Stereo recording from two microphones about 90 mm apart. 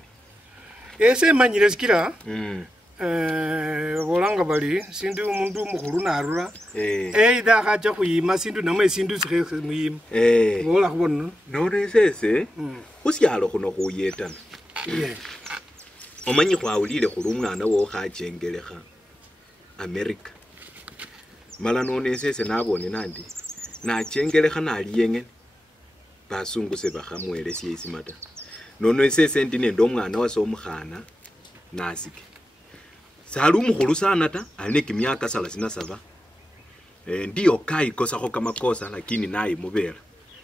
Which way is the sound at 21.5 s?
10° left (ahead or behind).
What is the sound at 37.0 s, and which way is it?
Speech, 10° left (ahead or behind).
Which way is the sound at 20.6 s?
15° right (ahead or behind).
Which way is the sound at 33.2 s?
10° left (ahead or behind).